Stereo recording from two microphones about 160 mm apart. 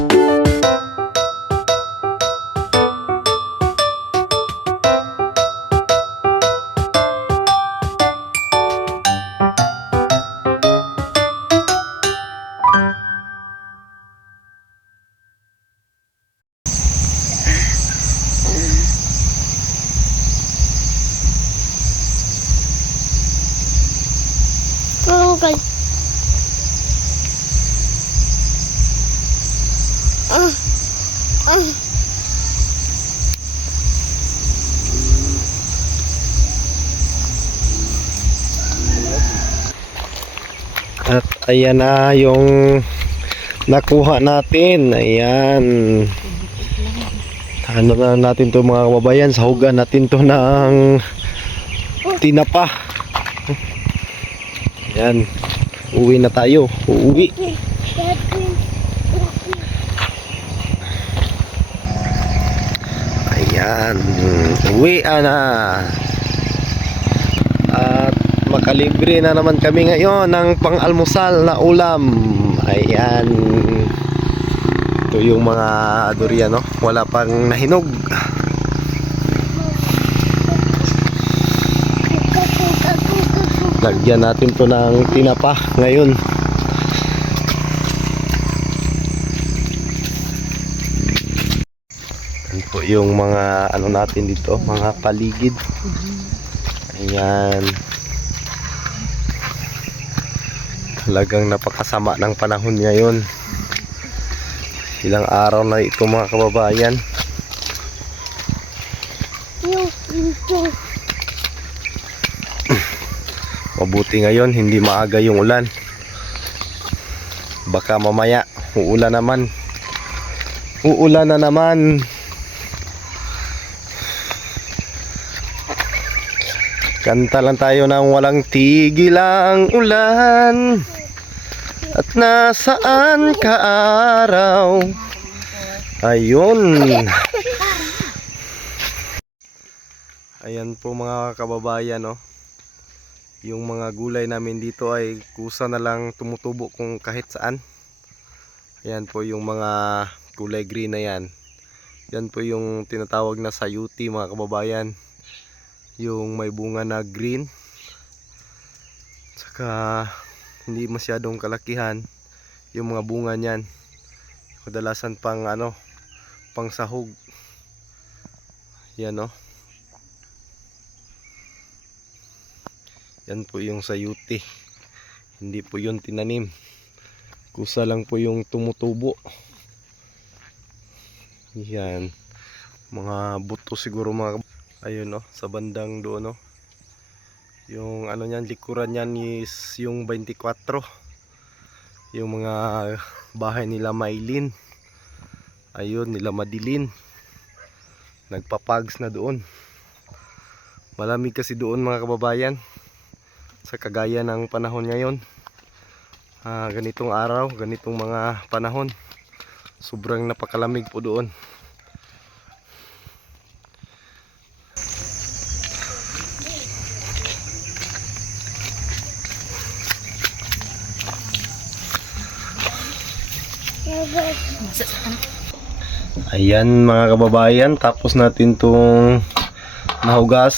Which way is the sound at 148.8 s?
15° left (ahead or behind).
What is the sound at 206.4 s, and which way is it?
Speech, 20° left (ahead or behind).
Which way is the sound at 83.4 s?
30° left (ahead or behind).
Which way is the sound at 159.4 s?
20° left (ahead or behind).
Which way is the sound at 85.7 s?
35° left (ahead or behind).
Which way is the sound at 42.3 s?
Centre (ahead or behind).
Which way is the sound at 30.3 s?
45° left (ahead or behind).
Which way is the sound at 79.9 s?
50° left (ahead or behind).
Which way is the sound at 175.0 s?
5° left (ahead or behind).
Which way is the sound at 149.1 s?
Centre (ahead or behind).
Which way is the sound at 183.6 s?
25° left (ahead or behind).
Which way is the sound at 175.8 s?
35° left (ahead or behind).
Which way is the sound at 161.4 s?
15° left (ahead or behind).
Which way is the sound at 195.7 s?
5° left (ahead or behind).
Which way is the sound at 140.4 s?
5° left (ahead or behind).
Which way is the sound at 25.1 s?
40° left (ahead or behind).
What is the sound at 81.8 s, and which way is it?
Wild animals, 40° left (ahead or behind).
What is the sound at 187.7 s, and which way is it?
Speech, centre (ahead or behind).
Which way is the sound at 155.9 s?
15° left (ahead or behind).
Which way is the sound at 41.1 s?
10° left (ahead or behind).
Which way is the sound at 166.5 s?
20° left (ahead or behind).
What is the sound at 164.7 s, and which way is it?
Cricket, 20° left (ahead or behind).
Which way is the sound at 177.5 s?
65° left (ahead or behind).